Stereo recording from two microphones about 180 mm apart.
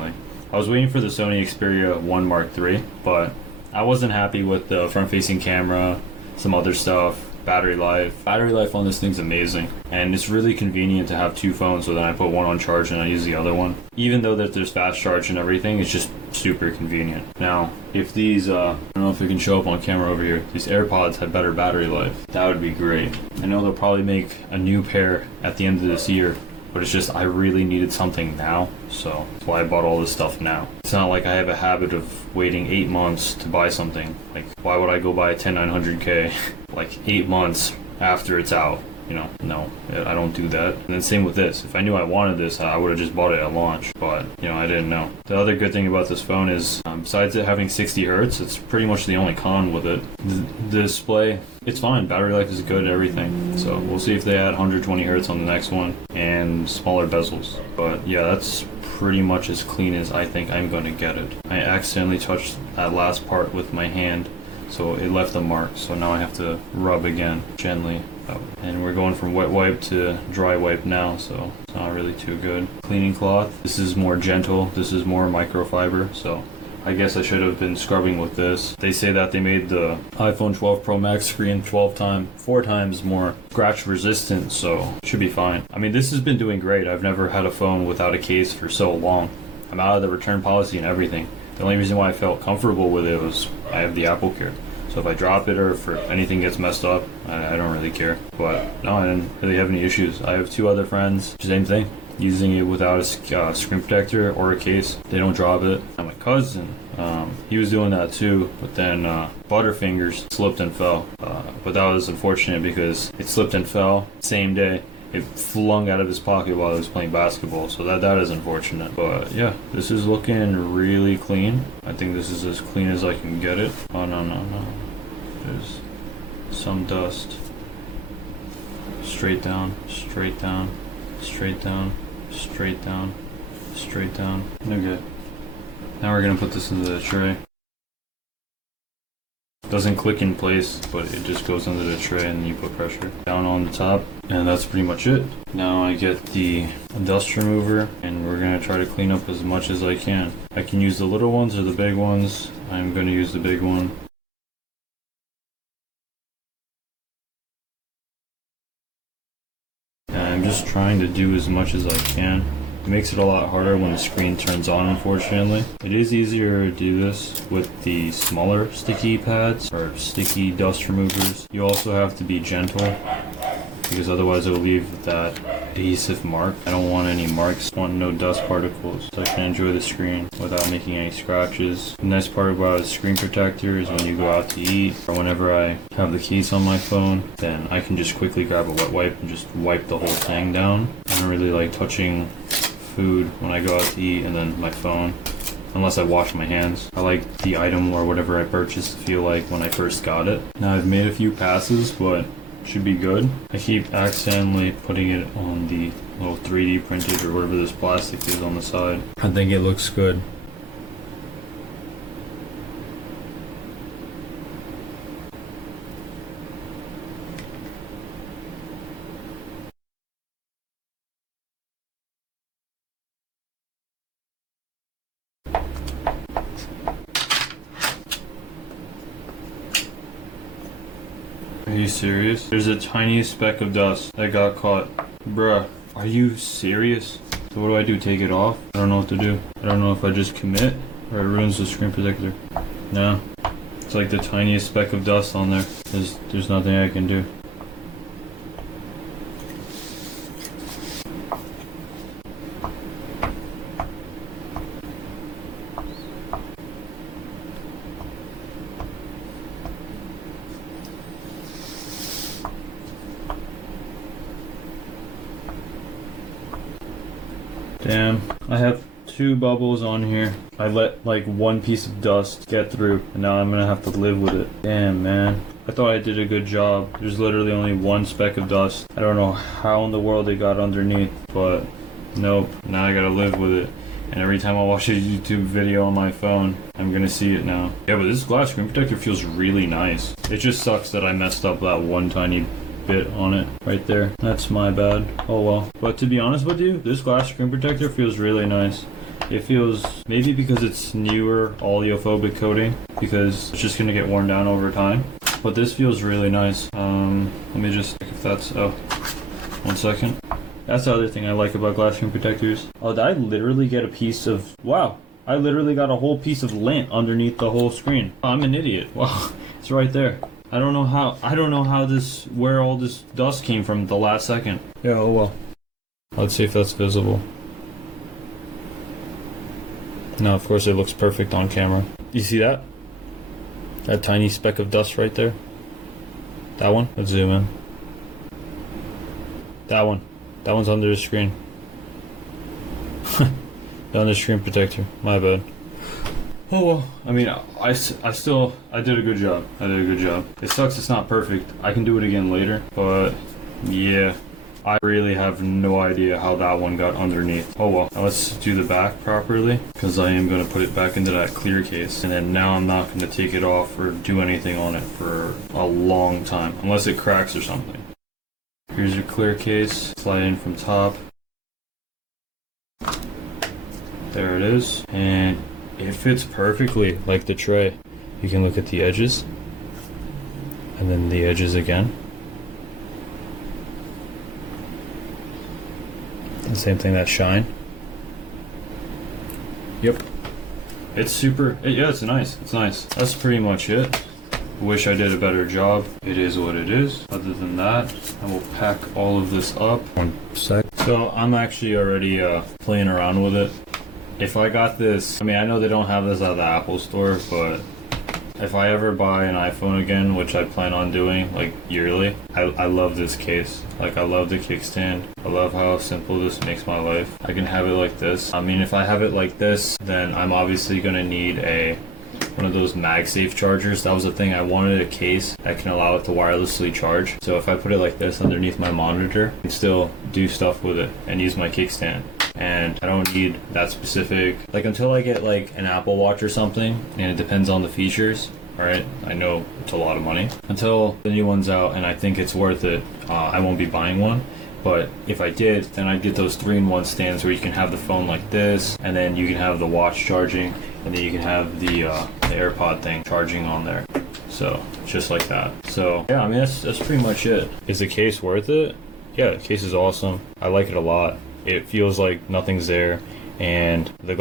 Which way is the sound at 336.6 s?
45° left (ahead or behind).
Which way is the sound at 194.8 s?
40° left (ahead or behind).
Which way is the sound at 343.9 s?
40° left (ahead or behind).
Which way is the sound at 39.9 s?
35° left (ahead or behind).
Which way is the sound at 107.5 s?
40° left (ahead or behind).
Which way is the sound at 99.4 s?
35° left (ahead or behind).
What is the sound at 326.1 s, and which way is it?
Speech, 40° left (ahead or behind).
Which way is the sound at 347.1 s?
40° left (ahead or behind).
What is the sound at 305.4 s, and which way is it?
Speech, 35° left (ahead or behind).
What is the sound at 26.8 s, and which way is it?
Speech, 35° left (ahead or behind).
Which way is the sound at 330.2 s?
40° left (ahead or behind).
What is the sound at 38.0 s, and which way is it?
Speech, 35° left (ahead or behind).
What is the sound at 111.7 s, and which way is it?
Speech, 35° left (ahead or behind).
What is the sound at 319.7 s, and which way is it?
Speech, 30° left (ahead or behind).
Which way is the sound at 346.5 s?
55° left (ahead or behind).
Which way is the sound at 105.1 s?
40° left (ahead or behind).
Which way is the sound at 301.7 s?
40° left (ahead or behind).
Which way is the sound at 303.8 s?
35° left (ahead or behind).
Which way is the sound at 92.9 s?
35° left (ahead or behind).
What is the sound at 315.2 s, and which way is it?
Speech, 25° left (ahead or behind).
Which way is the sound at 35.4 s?
40° left (ahead or behind).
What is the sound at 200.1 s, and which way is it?
Speech, 40° left (ahead or behind).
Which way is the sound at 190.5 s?
45° left (ahead or behind).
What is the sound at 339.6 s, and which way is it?
Speech, 40° left (ahead or behind).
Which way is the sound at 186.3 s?
40° left (ahead or behind).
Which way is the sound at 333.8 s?
45° left (ahead or behind).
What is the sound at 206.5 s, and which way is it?
Speech, 40° left (ahead or behind).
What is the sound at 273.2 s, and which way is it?
Speech, 20° left (ahead or behind).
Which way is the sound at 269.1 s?
20° left (ahead or behind).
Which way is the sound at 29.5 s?
40° left (ahead or behind).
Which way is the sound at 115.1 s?
35° left (ahead or behind).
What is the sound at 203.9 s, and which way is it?
Speech, 40° left (ahead or behind).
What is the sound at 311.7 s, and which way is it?
Speech, 30° left (ahead or behind).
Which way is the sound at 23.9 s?
40° left (ahead or behind).